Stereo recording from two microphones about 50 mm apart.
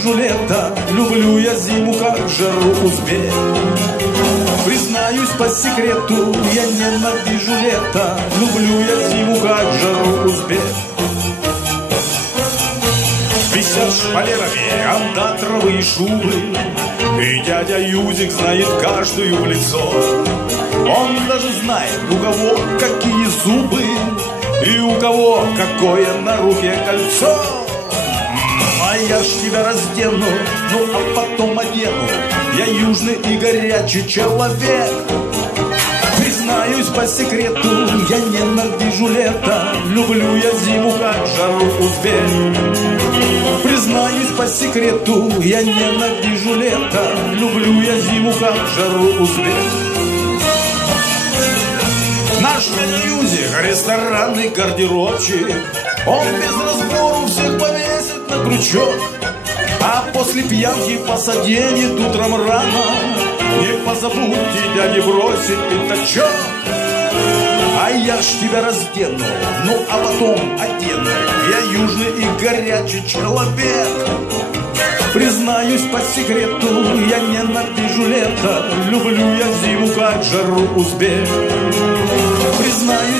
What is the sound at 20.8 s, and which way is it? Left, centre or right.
Music, left.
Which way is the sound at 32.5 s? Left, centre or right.
Left.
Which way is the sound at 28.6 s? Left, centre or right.
Left.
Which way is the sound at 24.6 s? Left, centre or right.
Left.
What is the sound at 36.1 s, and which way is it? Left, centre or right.
Music, left.